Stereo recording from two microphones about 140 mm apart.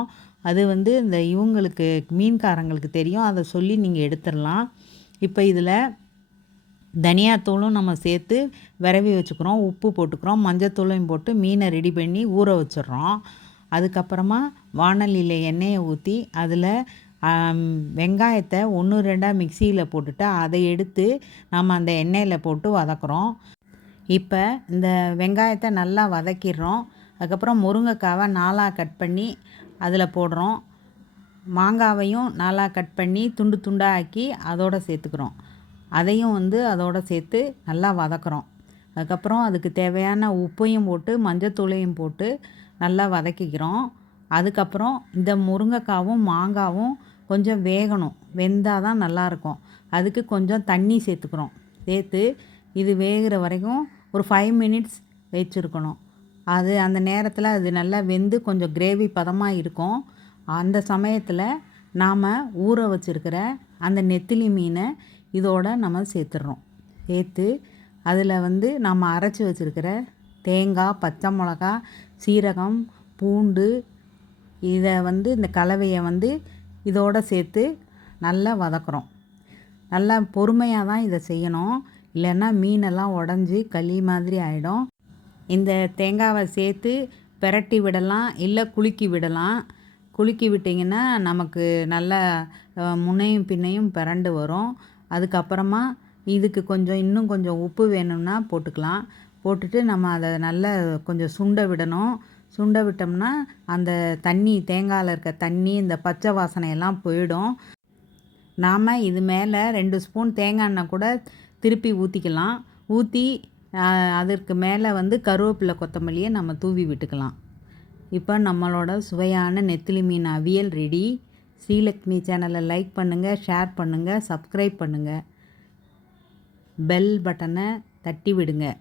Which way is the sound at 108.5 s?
35° left (ahead or behind).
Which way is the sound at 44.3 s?
40° left (ahead or behind).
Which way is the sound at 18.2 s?
55° left (ahead or behind).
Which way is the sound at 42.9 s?
40° left (ahead or behind).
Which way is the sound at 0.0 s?
55° left (ahead or behind).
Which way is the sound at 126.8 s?
35° left (ahead or behind).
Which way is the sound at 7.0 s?
60° left (ahead or behind).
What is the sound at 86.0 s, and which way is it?
A woman's voice, 40° left (ahead or behind).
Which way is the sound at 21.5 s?
50° left (ahead or behind).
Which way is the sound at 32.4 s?
40° left (ahead or behind).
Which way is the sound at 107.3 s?
25° left (ahead or behind).